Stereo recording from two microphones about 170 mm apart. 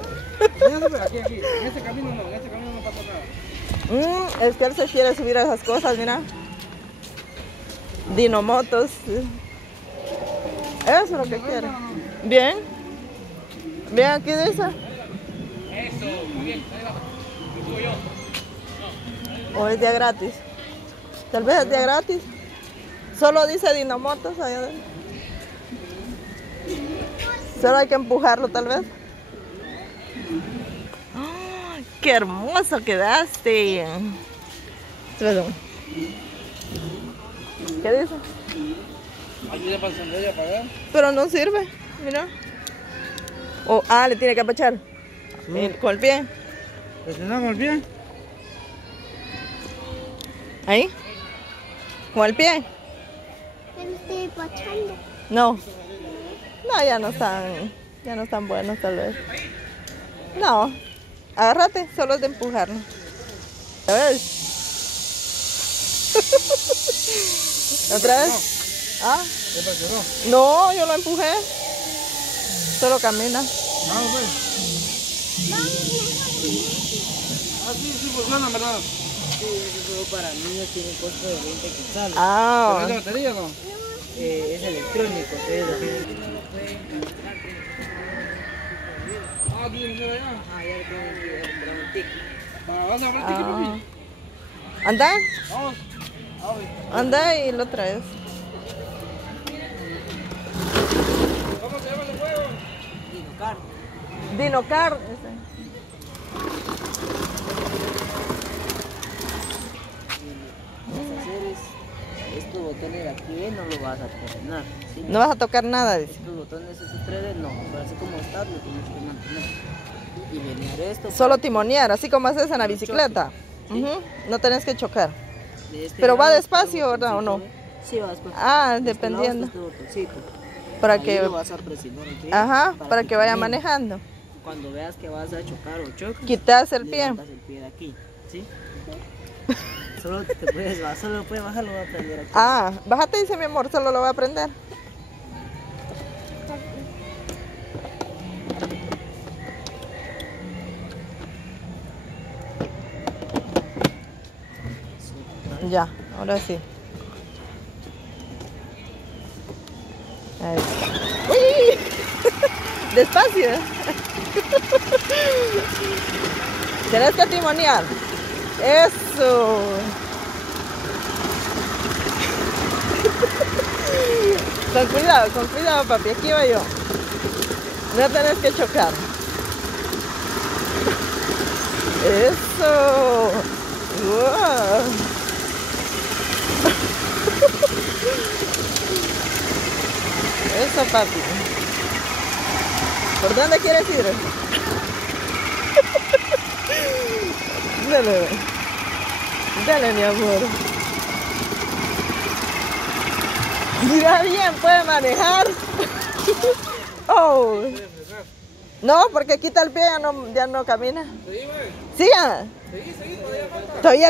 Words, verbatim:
Aquí, aquí, en ese camino no, en ese camino no pasa nada. Mm, es que él se quiere subir a esas cosas, mira. Dinomotos. Eso es lo que quiere. Bien. Bien, aquí dice. Eso, muy bien. Ahí va. O es día gratis. Tal vez es día gratis. Solo dice Dinomotos allá adentro. Solo hay que empujarlo tal vez. ¡Oh, qué hermoso quedaste! Perdón. ¿Qué dice? Ayuda para encender y apagar. Pero no sirve, mira. Oh, ah, le tiene que apachar. Sí. Con el pie. ¿Presionamos con el pie? Ahí. Con el pie. Yo estoy apachando. No. No, ya no están. Ya no están buenos tal vez. No. Agárrate, solo es de empujarlo. ¿Ya ves? ¿Otra vez? ¿Ah? ¿Qué pasó? No, yo lo empujé. Solo camina. No, pues. Ah, sí, sí funciona, ¿verdad? Sí, ese juego para niños tiene costo de veinte quetzales. Ah. ¿Pero es de batería o no? Eh, es electrónico, ustedes lo tienen. Ah, ¿tú tienes que ir allá? Ah, ya le tengo que ir a un tiki. ¿Vas a comprar tiki, papi? ¿Anda? Vamos. Anda y lo traes. ¿Cómo se llama el juego? Dinocar. Dinocar. Vas a hacer es, estos botones de aquí no lo vas a presionar. ¿Sí? No vas a tocar nada. Dice. Estos botones, estos tres no. Pero así como está, lo tienes que mantener. Y menear esto. Solo timonear, así como haces en la bicicleta. ¿Sí? Uh-huh. No tenés que chocar. Este pero va despacio, ¿verdad? ¿O no? Sí, va despacio. Ah, este dependiendo. Este para ahí que lo vas a presionar el pie. Ajá, para, para que, que vaya manejando. Cuando veas que vas a chocar o chocas, quitas el pie. Quitas el pie de aquí, ¿sí? Solo te puedes bajar, solo puedes bajar, lo voy a aprender aquí. Ah, bájate, dice mi amor, solo lo voy a aprender. Ya, ahora sí. Ahí. ¡Uy! Despacio. Tienes que timonear. Eso. Con cuidado, con cuidado, papi. Aquí va yo. No tenés que chocar. Eso. Wow. Eso, papi. ¿Por dónde quieres ir? Dale, dale, mi amor. Mira bien, puede manejar. Oh. No, porque quita el pie, ya no, ya no camina. Sí, ya. Sí, sí, todavía falta. Todavía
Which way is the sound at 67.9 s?
5° left (ahead or behind).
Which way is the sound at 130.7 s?
5° left (ahead or behind).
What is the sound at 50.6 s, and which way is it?
Speech, centre (ahead or behind).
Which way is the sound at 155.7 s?
10° left (ahead or behind).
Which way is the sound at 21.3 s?
20° left (ahead or behind).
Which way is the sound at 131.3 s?
10° right (ahead or behind).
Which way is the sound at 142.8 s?
10° left (ahead or behind).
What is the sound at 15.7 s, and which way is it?
Speech, 60° left (ahead or behind).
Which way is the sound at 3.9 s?
15° left (ahead or behind).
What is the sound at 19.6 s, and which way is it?
Speech, 15° left (ahead or behind).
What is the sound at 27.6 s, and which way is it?
Speech, 20° left (ahead or behind).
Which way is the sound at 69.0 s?
20° right (ahead or behind).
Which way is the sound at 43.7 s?
10° left (ahead or behind).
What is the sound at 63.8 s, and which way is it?
Speech, 10° right (ahead or behind).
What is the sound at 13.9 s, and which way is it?
Speech, 5° right (ahead or behind).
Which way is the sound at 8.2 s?
10° left (ahead or behind).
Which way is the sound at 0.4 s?
10° left (ahead or behind).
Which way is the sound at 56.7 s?
10° left (ahead or behind).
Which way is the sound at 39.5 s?
55° left (ahead or behind).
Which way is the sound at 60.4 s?
10° left (ahead or behind).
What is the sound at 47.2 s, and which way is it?
Speech, 15° left (ahead or behind).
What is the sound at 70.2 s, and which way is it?
Speech, 10° right (ahead or behind).